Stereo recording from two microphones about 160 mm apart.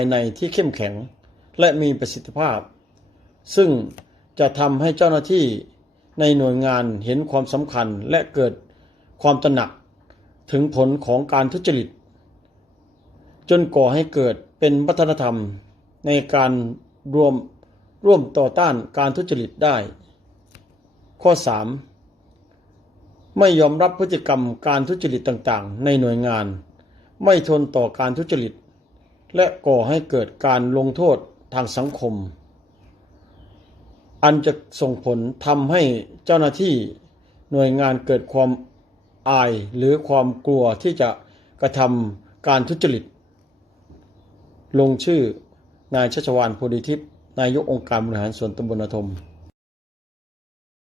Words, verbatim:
ในที่เข้มแข็งและมีประสิทธิภาพซึ่งจะทำให้เจ้าหน้าที่ในหน่วยงานเห็นความสำคัญและเกิดความตระหนักถึงผลของการทุจริตจนก่อให้เกิดเป็นวัฒนธรรมในการรวมร่วมต่อต้านการทุจริตได้ข้อสามไม่ยอมรับพฤติกรรมการทุจริตต่างๆในหน่วยงานไม่ทนต่อการทุจริตและก่อให้เกิดการลงโทษทางสังคมอันจะส่งผลทำให้เจ้าหน้าที่หน่วยงานเกิดความอายหรือความกลัวที่จะกระทำการทุจริตลงชื่อนายชัชวาล โพธิทิพย์นายกองค์การบริหารส่วนตำบลนาทม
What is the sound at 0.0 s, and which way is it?
Speech, 35° right (ahead or behind).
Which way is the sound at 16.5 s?
20° right (ahead or behind).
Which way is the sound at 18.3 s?
30° right (ahead or behind).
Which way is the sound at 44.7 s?
30° right (ahead or behind).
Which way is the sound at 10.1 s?
35° right (ahead or behind).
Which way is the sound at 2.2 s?
35° right (ahead or behind).